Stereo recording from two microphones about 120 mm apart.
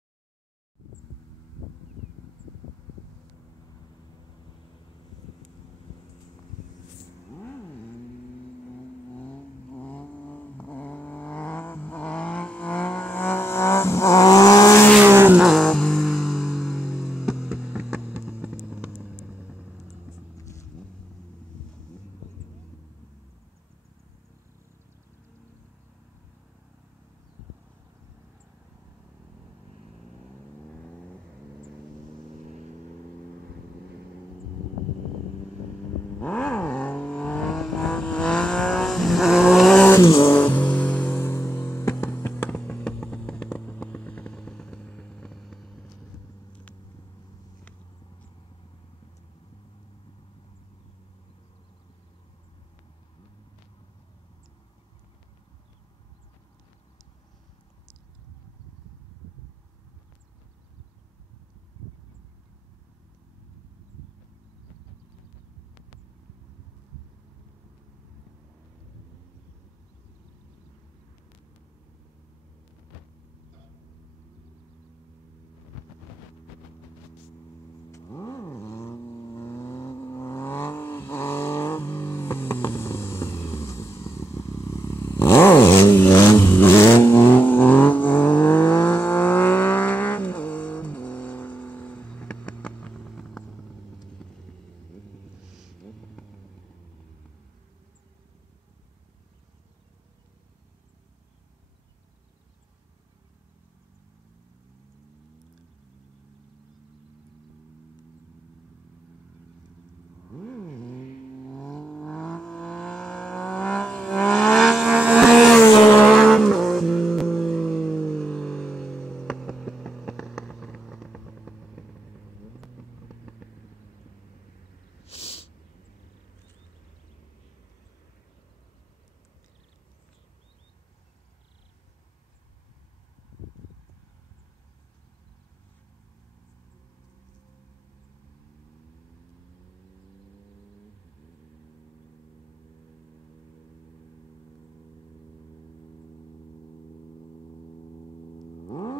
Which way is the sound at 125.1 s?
55° left (ahead or behind).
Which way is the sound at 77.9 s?
25° left (ahead or behind).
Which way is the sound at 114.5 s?
Centre (ahead or behind).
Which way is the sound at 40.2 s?
15° left (ahead or behind).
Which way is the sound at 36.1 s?
10° left (ahead or behind).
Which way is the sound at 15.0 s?
15° right (ahead or behind).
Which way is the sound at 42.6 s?
10° left (ahead or behind).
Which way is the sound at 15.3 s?
Centre (ahead or behind).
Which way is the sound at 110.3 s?
5° left (ahead or behind).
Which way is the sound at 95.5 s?
Centre (ahead or behind).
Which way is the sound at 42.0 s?
20° left (ahead or behind).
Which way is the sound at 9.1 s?
15° left (ahead or behind).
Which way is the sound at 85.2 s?
20° left (ahead or behind).